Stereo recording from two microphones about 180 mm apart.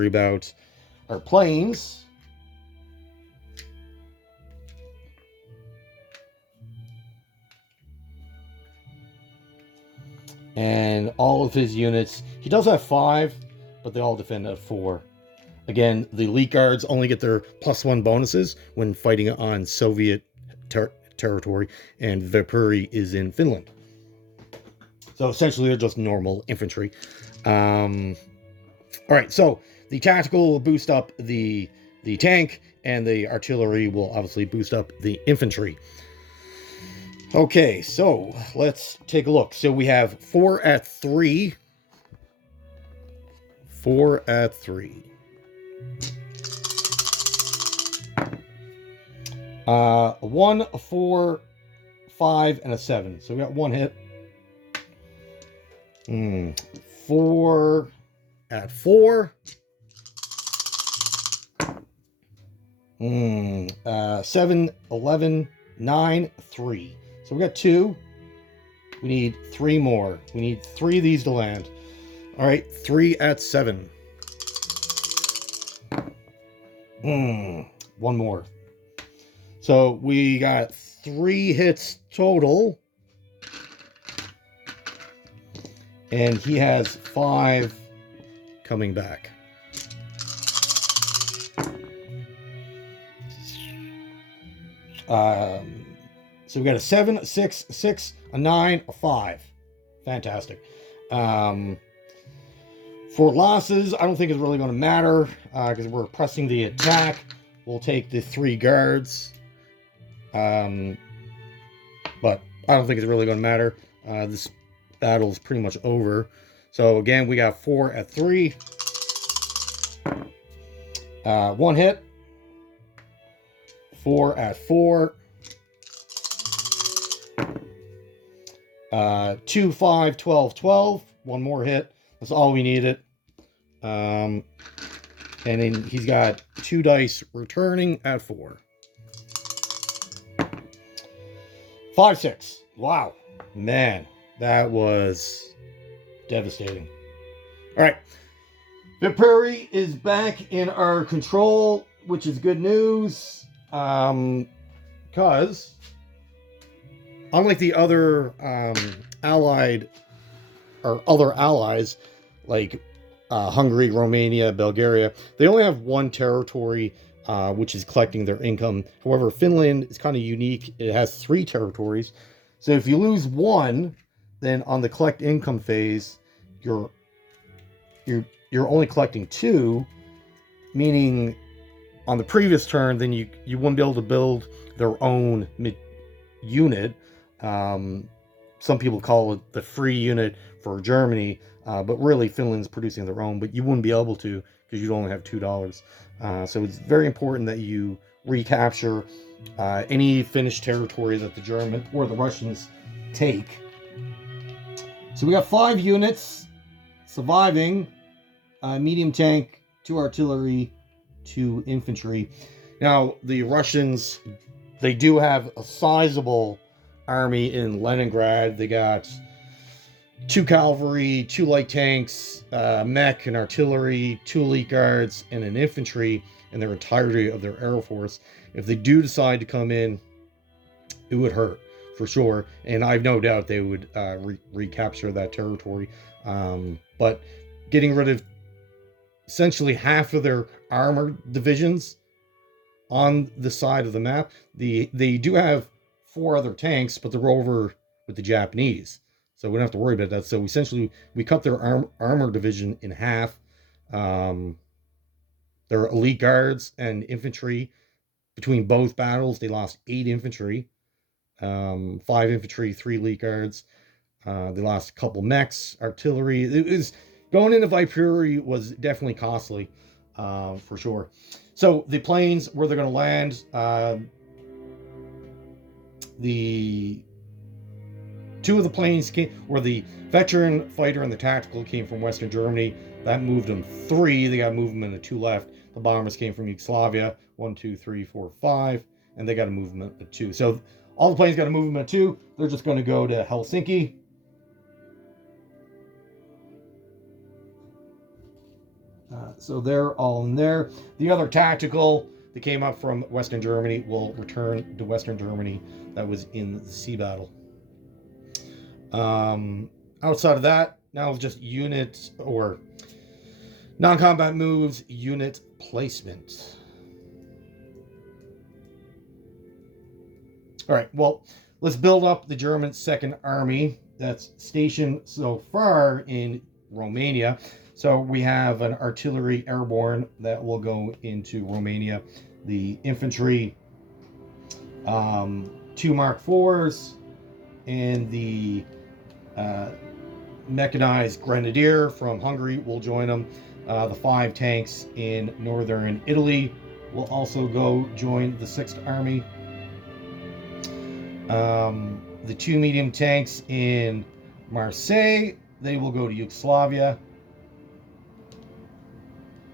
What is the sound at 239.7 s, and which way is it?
Speech, 70° right (ahead or behind).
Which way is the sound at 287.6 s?
70° right (ahead or behind).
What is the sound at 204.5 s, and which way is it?
Music, 15° right (ahead or behind).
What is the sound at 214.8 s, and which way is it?
Speech, 15° left (ahead or behind).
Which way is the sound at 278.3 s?
65° right (ahead or behind).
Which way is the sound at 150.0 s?
10° right (ahead or behind).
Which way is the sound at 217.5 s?
15° right (ahead or behind).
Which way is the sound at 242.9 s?
70° right (ahead or behind).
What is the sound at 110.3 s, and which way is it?
Speech, 55° left (ahead or behind).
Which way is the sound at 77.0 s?
35° left (ahead or behind).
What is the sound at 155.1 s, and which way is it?
Speech, 70° left (ahead or behind).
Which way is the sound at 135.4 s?
50° left (ahead or behind).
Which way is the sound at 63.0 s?
40° left (ahead or behind).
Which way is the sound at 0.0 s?
60° left (ahead or behind).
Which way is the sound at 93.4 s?
40° left (ahead or behind).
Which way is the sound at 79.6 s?
45° left (ahead or behind).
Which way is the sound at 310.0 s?
70° right (ahead or behind).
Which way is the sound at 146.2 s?
45° left (ahead or behind).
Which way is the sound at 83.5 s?
5° right (ahead or behind).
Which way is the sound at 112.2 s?
50° left (ahead or behind).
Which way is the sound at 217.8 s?
35° right (ahead or behind).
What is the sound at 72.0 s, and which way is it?
Speech, 55° left (ahead or behind).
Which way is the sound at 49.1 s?
40° left (ahead or behind).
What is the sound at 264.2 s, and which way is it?
Speech, 70° right (ahead or behind).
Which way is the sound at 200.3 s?
35° right (ahead or behind).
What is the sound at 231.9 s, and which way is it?
Speech, 65° right (ahead or behind).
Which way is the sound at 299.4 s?
35° right (ahead or behind).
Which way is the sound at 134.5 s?
5° right (ahead or behind).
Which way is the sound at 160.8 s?
30° right (ahead or behind).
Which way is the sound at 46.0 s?
15° left (ahead or behind).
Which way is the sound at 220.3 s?
65° right (ahead or behind).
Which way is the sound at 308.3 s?
70° right (ahead or behind).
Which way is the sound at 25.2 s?
40° left (ahead or behind).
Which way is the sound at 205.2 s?
35° right (ahead or behind).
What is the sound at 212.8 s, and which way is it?
Speech, 65° right (ahead or behind).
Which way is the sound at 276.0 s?
65° right (ahead or behind).